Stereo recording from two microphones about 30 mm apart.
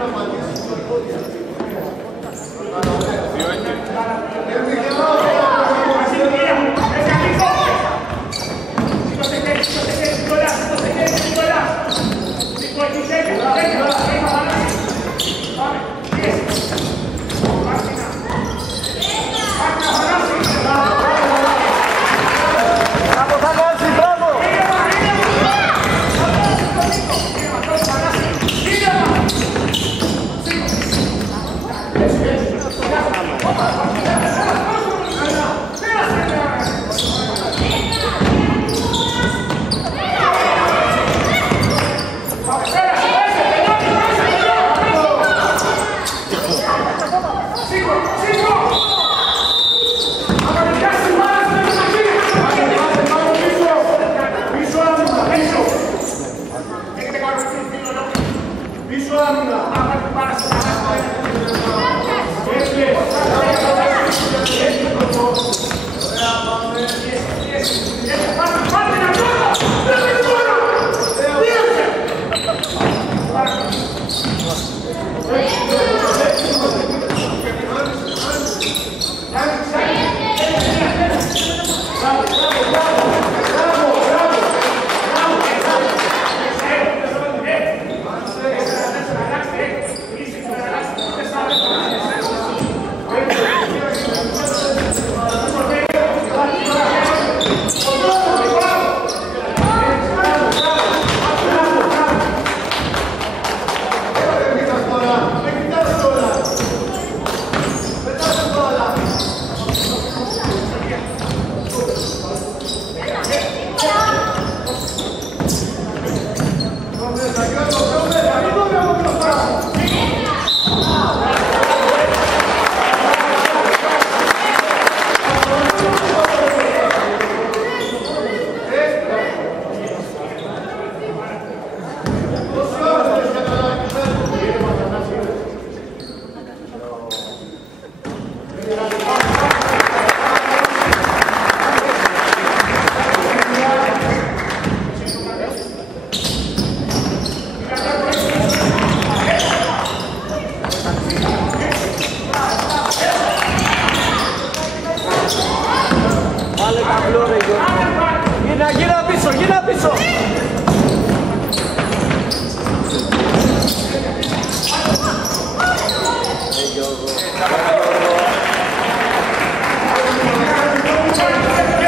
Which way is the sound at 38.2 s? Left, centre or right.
Centre.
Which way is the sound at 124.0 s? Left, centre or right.
Centre.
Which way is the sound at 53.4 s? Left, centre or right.
Centre.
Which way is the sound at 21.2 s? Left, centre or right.
Centre.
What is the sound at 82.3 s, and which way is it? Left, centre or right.
Basketball bounce, centre.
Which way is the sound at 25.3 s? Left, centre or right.
Centre.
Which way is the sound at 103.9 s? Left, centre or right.
Centre.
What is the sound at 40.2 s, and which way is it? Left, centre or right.
Basketball bounce, centre.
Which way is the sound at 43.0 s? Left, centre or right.
Centre.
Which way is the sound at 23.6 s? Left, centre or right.
Centre.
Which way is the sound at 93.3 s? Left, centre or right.
Right.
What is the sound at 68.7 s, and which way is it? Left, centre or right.
Basketball bounce, centre.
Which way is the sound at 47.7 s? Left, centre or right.
Centre.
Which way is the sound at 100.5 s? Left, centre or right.
Centre.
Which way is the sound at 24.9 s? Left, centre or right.
Centre.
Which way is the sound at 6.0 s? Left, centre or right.
Centre.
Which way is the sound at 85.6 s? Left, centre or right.
Centre.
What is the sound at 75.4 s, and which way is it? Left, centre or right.
Basketball bounce, centre.